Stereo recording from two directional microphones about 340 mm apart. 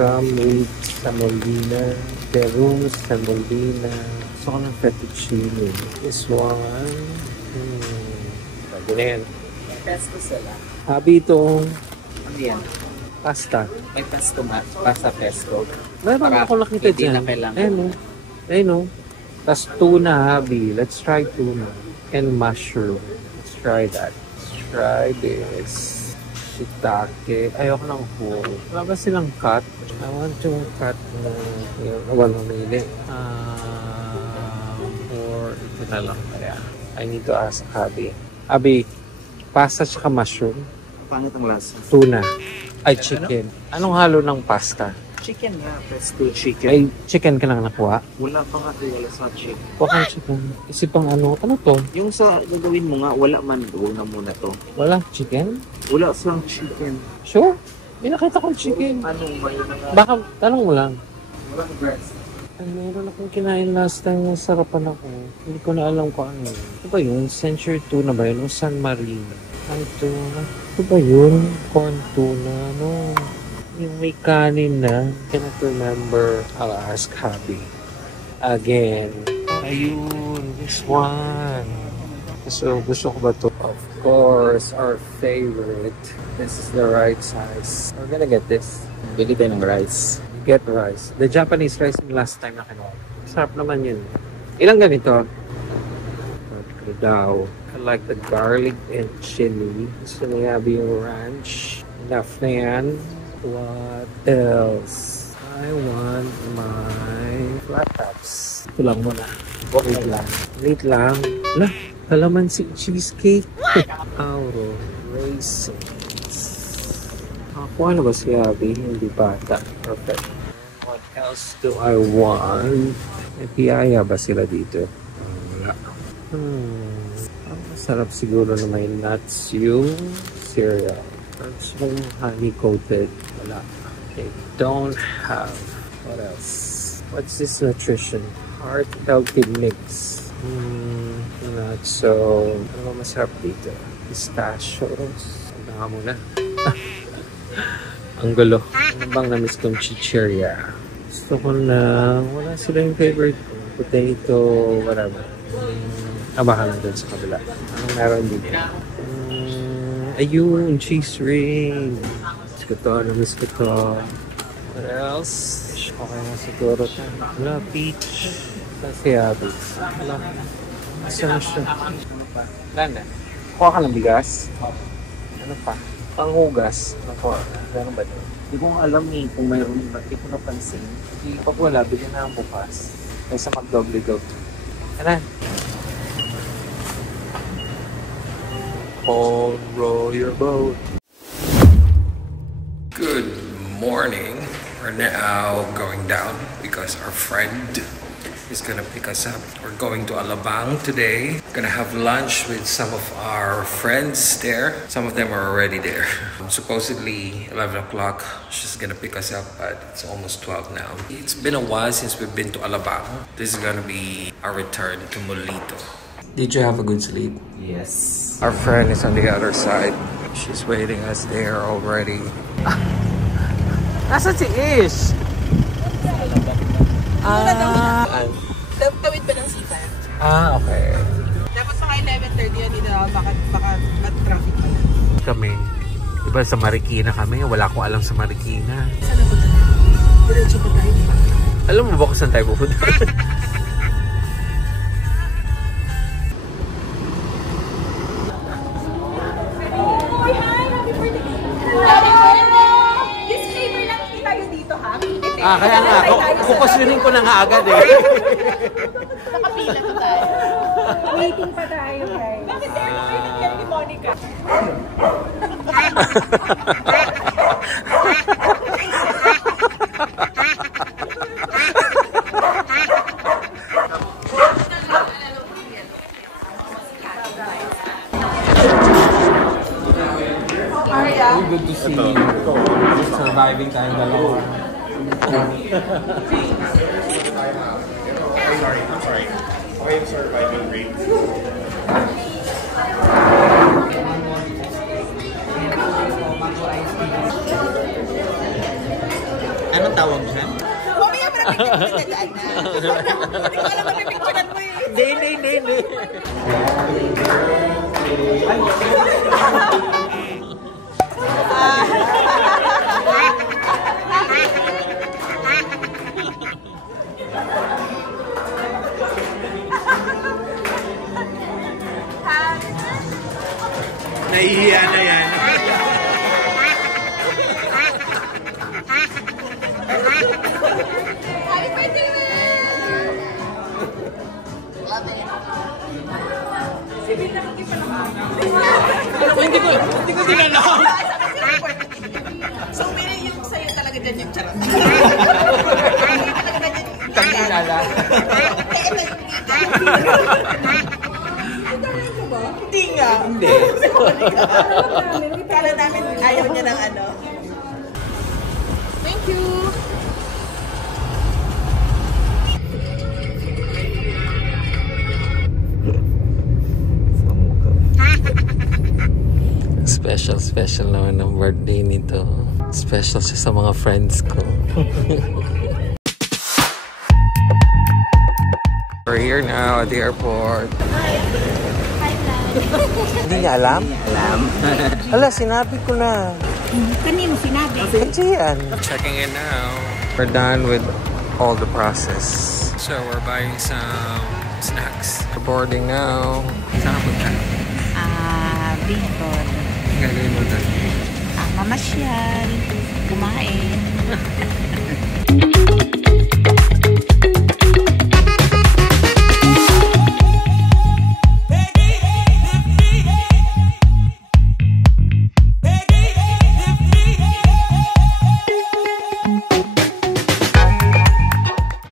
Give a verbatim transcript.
Meat, semolina, Peru, semolina, salt and fettuccine. This one, hmm, pwede na yan. Pesto sila. Habi itong, ano yan? Pasta. May pesto ma, pasta pesto. Meron ako nakita dyan. Ayun o. Ayun o. Tapos tuna, habi. Let's try tuna. And mushroom. Let's try that. Let's try this. Shiitake. Ayoko ng whole. Wala ba silang cut? I want yung cut na yung wala mamili. Um, or ito na lang. Kaya, I need to ask Abi. Abi, pasta tsaka mushroom? Pangit ang lasa. Tuna. Ay, chicken. Anong halo ng pasta? Chicken nga. Pesto chicken. Ay, chicken ka lang nakuha? Wala pa nga. Wala sa chicken. Wakang chicken. Isip pang ano. Ano to? Yung sa gagawin mo nga, wala man. Huwag na muna to. Walang chicken? Wala silang chicken. Sure? May nakita kong chicken. Ano ba yun? Baka, tanong mo lang. Walang breast. Ay, mayroon akong kinain last time na sarapan ako. Hindi ko na alam kung ano. Ano ba yun? Century tuna ba yun? O San Marino? Ano tuna? Ano ba yun? Corn tuna? Ano? Yung may kanin na. Cannot remember. I'll ask Happy. Again. Ayun. This one. So, gusto ko ba ito? Of course, our favorite. This is the right size. We're gonna get this. Bili tayo ng rice. Get rice. The Japanese rice yung last time na kinuha. Sarap naman yun. Ilang ganito? Ito daw. I like the garlic and chili. Gusto niya yung ranch. Enough na yan. What else? I want my flat tops. Ito lang muna. Wait lang. Wait lang. Lah. Kalamansi cheesecake. Auro. Raisins. Ako ano ba si Abby? Hindi bata. Perfect. What else do I want? May piyaya ba sila dito? Wala. Hmm. Ang masarap siguro na may nuts yung cereal. First yung honey-coated. Wala. They don't have. What else? What's this nutrition? Heart healthy mix. Hmm. Not so. Ano ba masarap dito? Pistachios. Ano nga muna? Ang gulo. Ano bang na-miss kong chicheria? Gusto ko na wala sila yung favorite ko. Potato, whatever. Hmm. Ah, baka lang dun sa kabila. Anong meron dito? Hmm. Ayun, cheese ring. Miss ko to, na-miss ko to. What else? Okay na siguro ito. Wala, peach. Kasi habits. Wala. Saan siya? Ano pa? Wala na. Kuha ka ng bigas? Ano pa? Panghugas. Ano po? Gano'n ba doon? Hindi ko alam eh kung mayroon ba. Hindi ko napansin. Hindi pa wala. Bigyan na ang bukas. Kaysa mag-doble-doble. Ano? Paul, roll your boat. Good morning. We're now going down because our friend is gonna pick us up. We're going to Alabang today. Gonna have lunch with some of our friends there. Some of them are already there. Supposedly eleven o'clock, she's gonna pick us up, but it's almost twelve now. It's been a while since we've been to Alabang. This is gonna be our return to Molito. Did you have a good sleep? Yes. Our friend is on the other side. She's waiting us there already. Nasaan si Ish? Ah. Tawid pa ng sitan. Ah, okay. Dapat mga eleven thirty yan nila. Baka, baka, baka traffic pa yan. Kami. Diba sa Marikina kami? Wala akong alam sa Marikina. Saan na ba tayo? Diretso pa tayo. Alam mo ba kung saan tayo pupunta? Ah, kaya nga, kukusyonin ko na nga agad eh. Nakapila pa tayo. Waiting pa tayo, guys. Bakit tayo nakinig yan ni Monica? Good to see you. Surviving tayong dalawa. Sorry, I'm sorry. I am surviving rate. Anong tawag siya? Mamaya mo na picture mo na dyan na. Hindi ko alam mo na picturean mo eh. Hindi, hindi, hindi, hindi. Nahihiya na yan. Happy birthday, man! Love it. Si Bill nakikipa naman. Hindi ko, hindi ko tinanong. So, meron yung sa'yo talaga dyan yung charot. Hindi talaga dyan yung ikan. Tanginala. Eh, ito yung ikan. Hindi nga. Hindi. Kala namin ayaw niya ng ano. Thank you. Special, special naman ang birthday nito. Special siya sa mga friends ko. We're here now at the airport. Hindi niya alam? Alam. Ala, sinabi ko na. Kanino sinabi? Kanchiyan. Checking in now. We're done with all the process. So we're buying some snacks. We're boarding now. Saan po tayo? Ah, Bicol. Galing mo doon? Ah, mamasyal. Kumain.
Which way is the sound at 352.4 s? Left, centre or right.
Left.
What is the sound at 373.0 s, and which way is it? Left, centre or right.
Speech, centre.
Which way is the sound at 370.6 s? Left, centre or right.
Centre.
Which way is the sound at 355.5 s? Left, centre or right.
Left.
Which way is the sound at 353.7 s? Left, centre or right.
Left.